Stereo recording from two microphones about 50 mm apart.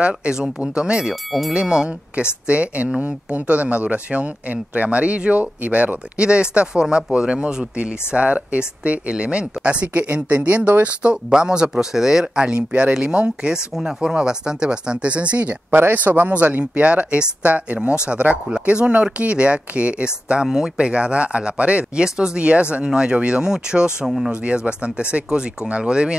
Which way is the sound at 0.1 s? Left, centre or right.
Centre.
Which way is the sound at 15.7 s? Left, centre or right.
Right.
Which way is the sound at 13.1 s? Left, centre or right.
Right.